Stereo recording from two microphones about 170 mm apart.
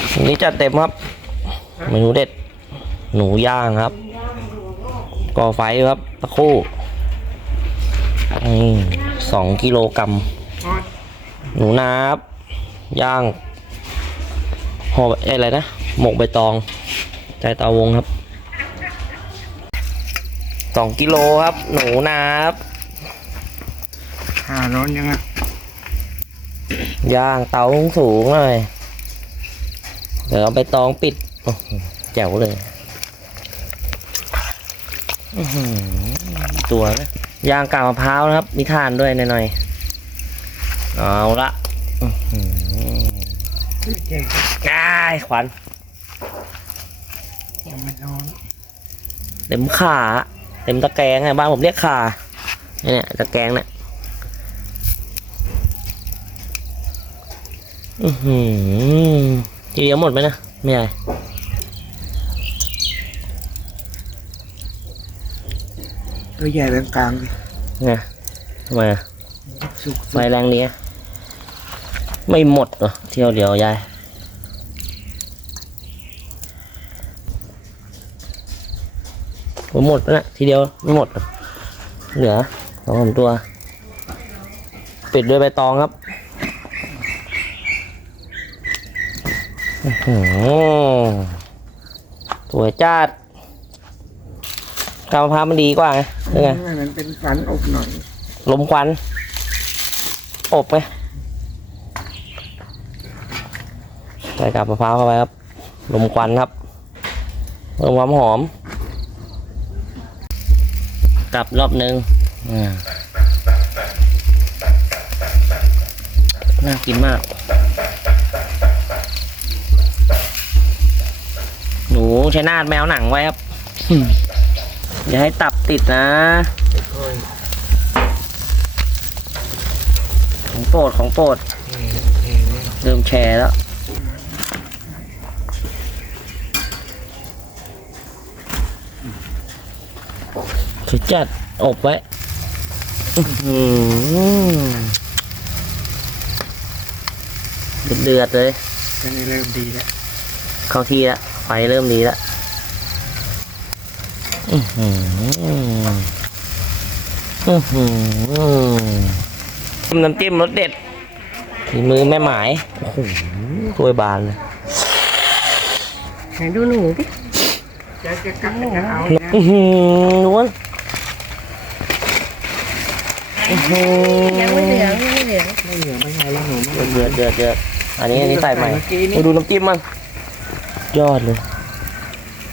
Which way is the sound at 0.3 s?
20° right (ahead or behind).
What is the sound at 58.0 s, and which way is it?
Speech, 30° right (ahead or behind).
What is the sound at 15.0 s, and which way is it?
Speech, 20° right (ahead or behind).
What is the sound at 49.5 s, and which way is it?
Speech, 10° right (ahead or behind).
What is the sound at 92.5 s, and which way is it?
Speech, 10° left (ahead or behind).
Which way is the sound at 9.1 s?
25° right (ahead or behind).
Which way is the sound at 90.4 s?
5° left (ahead or behind).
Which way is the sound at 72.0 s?
5° left (ahead or behind).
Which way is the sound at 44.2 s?
20° left (ahead or behind).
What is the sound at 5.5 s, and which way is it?
Speech, 20° right (ahead or behind).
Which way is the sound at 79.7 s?
10° left (ahead or behind).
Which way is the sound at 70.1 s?
15° left (ahead or behind).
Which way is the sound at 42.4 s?
15° right (ahead or behind).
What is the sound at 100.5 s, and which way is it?
Speech, 5° left (ahead or behind).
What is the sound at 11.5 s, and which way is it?
Speech, 25° right (ahead or behind).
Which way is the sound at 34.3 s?
5° right (ahead or behind).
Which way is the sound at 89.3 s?
15° left (ahead or behind).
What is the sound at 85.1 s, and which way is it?
Speech, 25° left (ahead or behind).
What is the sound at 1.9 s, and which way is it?
Speech, 15° right (ahead or behind).